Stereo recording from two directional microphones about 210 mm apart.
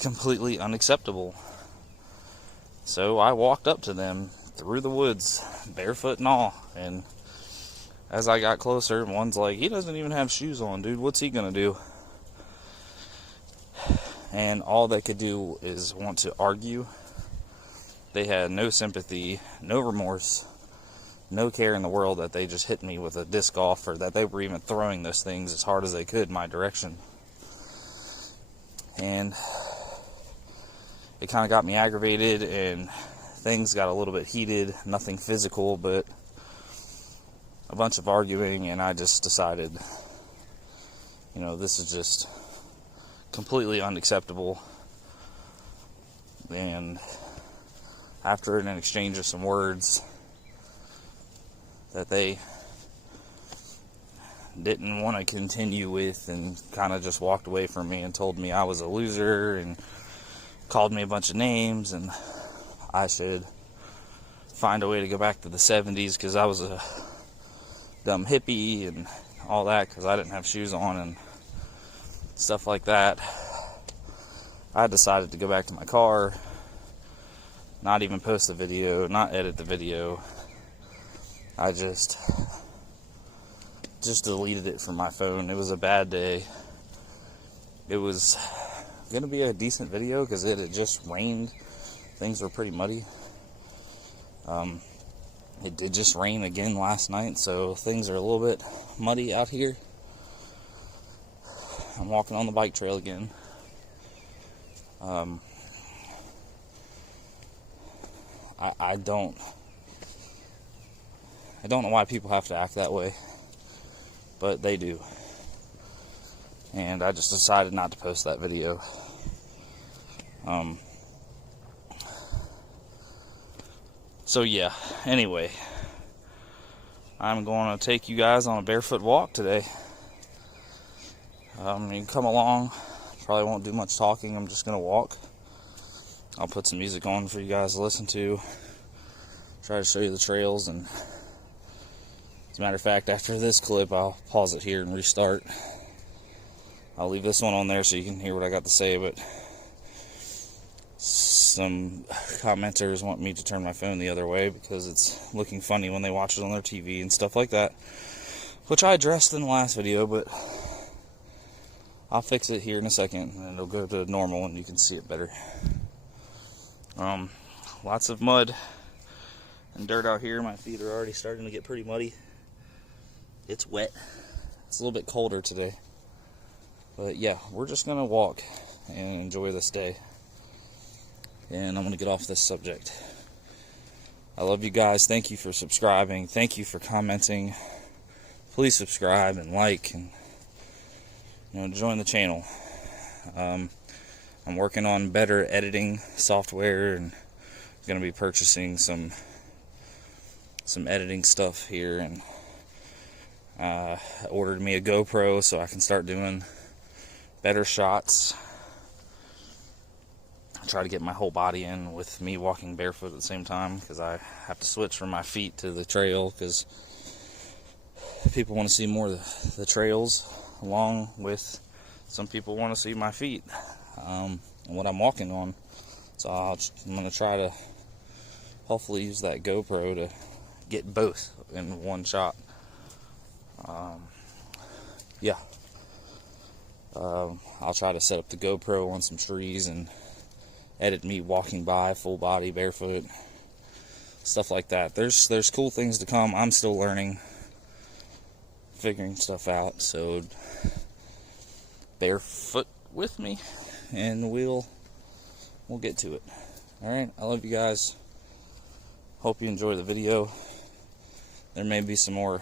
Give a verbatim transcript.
completely unacceptable. So I walked up to them through the woods, barefoot and all, and as I got closer, one's like, he doesn't even have shoes on, dude, what's he gonna do? And all they could do is want to argue. They had no sympathy, no remorse, no care in the world that they just hit me with a disc golf, or that they were even throwing those things as hard as they could in my direction. And it kind of got me aggravated, and things got a little bit heated. Nothing physical, but a bunch of arguing, and I just decided, you know, this is just completely unacceptable. And after an exchange of some words that they didn't want to continue with, and kind of just walked away from me and told me I was a loser and called me a bunch of names, and I should find a way to go back to the seventies because I was a dumb hippie and all that because I didn't have shoes on and stuff like that. I decided to go back to my car, not even post the video, not edit the video. I just just deleted it from my phone. It was a bad day. It was gonna be a decent video because it had just rained. Things were pretty muddy. Um, it did just rain again last night, so things are a little bit muddy out here. I'm walking on the bike trail again. Um, I, I don't I don't know why people have to act that way, but they do. And I just decided not to post that video. Um, so yeah, anyway, I'm going to take you guys on a barefoot walk today. Um, you can come along. Probably won't do much talking. I'm just going to walk. I'll put some music on for you guys to listen to. Try to show you the trails, and as a matter of fact, after this clip, I'll pause it here and restart. I'll leave this one on there so you can hear what I got to say, but some commenters want me to turn my phone the other way because it's looking funny when they watch it on their T V and stuff like that, which I addressed in the last video, but I'll fix it here in a second, and it'll go to normal and you can see it better. Um, lots of mud and dirt out here. My feet are already starting to get pretty muddy. It's wet. It's a little bit colder today. But yeah, we're just going to walk and enjoy this day. And I'm going to get off this subject. I love you guys. Thank you for subscribing. Thank you for commenting. Please subscribe and like and, you know, join the channel. Um, I'm working on better editing software, and I'm going to be purchasing some some editing stuff here, and uh, I ordered me a GoPro so I can start doing better shots. I try to get my whole body in with me walking barefoot at the same time, because I have to switch from my feet to the trail because people want to see more of the, the trails, along with some people want to see my feet um, and what I'm walking on. So I'll, I'm going to try to hopefully use that GoPro to get both in one shot. Um, yeah. Uh, I'll try to set up the GoPro on some trees and edit me walking by full body barefoot, stuff like that. There's there's cool things to come. I'm still learning, figuring stuff out, so barefoot with me and we'll we'll get to it. Alright, I love you guys. Hope you enjoy the video. There may be some more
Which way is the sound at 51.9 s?
15° right (ahead or behind).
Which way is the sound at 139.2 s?
15° right (ahead or behind).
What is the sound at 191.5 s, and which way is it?
Speech, 30° right (ahead or behind).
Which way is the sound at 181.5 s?
20° right (ahead or behind).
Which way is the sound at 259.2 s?
15° right (ahead or behind).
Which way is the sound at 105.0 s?
25° right (ahead or behind).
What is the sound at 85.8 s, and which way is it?
Speech, 5° right (ahead or behind).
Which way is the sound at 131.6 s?
10° right (ahead or behind).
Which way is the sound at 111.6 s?
30° right (ahead or behind).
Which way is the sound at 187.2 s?
30° right (ahead or behind).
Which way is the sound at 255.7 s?
25° right (ahead or behind).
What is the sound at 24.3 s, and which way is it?
Speech, 5° right (ahead or behind).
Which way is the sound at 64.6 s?
10° right (ahead or behind).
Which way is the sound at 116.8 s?
20° right (ahead or behind).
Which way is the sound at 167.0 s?
5° right (ahead or behind).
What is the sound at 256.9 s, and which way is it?
Speech, 20° right (ahead or behind).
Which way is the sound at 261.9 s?
25° right (ahead or behind).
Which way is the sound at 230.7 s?
Centre (ahead or behind).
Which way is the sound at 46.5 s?
15° right (ahead or behind).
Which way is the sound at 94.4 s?
25° right (ahead or behind).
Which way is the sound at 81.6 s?
20° right (ahead or behind).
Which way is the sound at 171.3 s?
5° right (ahead or behind).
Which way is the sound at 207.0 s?
40° right (ahead or behind).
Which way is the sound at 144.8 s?
50° right (ahead or behind).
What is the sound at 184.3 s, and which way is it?
Speech, 25° right (ahead or behind).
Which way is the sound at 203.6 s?
35° right (ahead or behind).